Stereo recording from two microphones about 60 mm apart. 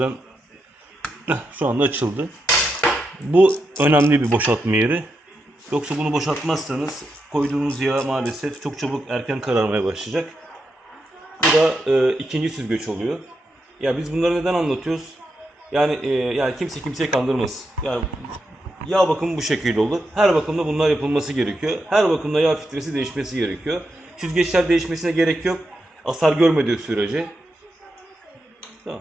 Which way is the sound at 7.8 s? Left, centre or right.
Centre.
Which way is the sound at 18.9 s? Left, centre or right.
Centre.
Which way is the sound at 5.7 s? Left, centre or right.
Centre.